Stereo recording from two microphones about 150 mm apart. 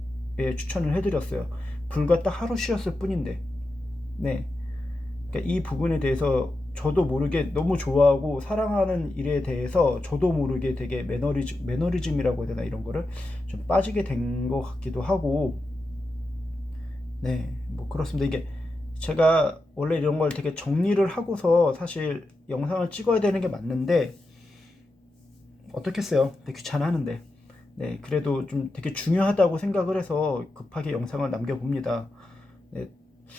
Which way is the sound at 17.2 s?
5° left (ahead or behind).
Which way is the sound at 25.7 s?
Centre (ahead or behind).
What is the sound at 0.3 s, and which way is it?
Speech, 10° left (ahead or behind).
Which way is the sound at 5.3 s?
5° left (ahead or behind).